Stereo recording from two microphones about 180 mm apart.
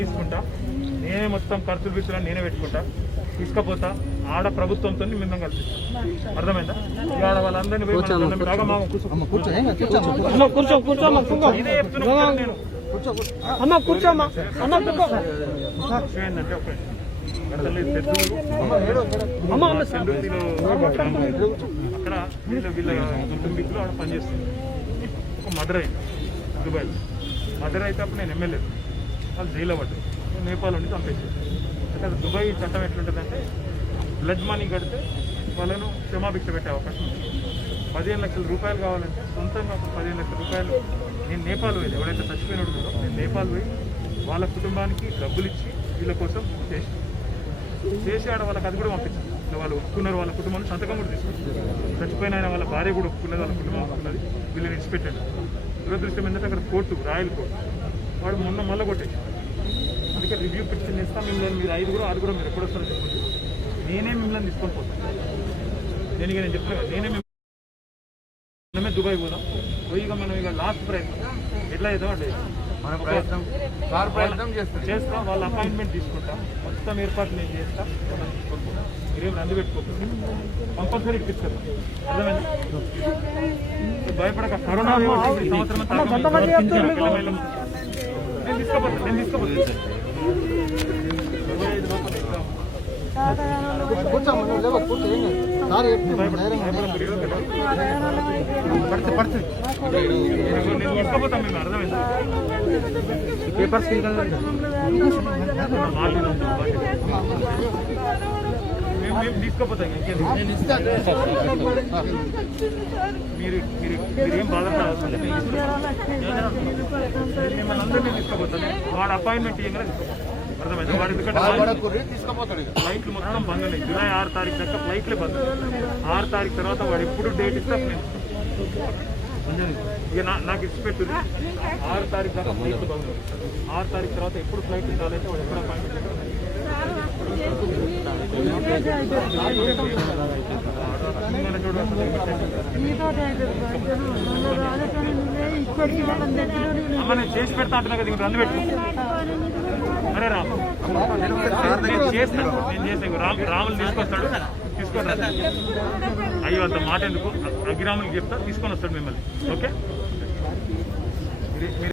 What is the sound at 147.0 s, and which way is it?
Speech, 10° left (ahead or behind).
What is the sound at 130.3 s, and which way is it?
Speech, centre (ahead or behind).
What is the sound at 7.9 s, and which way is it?
A man's voice, 25° left (ahead or behind).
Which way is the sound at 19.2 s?
Centre (ahead or behind).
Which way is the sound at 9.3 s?
55° left (ahead or behind).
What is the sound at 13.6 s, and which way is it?
Speech, 5° right (ahead or behind).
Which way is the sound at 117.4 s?
20° left (ahead or behind).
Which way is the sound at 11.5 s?
10° left (ahead or behind).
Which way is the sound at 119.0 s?
5° left (ahead or behind).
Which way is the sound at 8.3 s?
15° left (ahead or behind).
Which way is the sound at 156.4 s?
Centre (ahead or behind).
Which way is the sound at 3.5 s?
Centre (ahead or behind).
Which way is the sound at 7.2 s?
5° left (ahead or behind).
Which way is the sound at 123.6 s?
10° left (ahead or behind).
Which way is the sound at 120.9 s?
10° left (ahead or behind).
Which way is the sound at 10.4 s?
35° right (ahead or behind).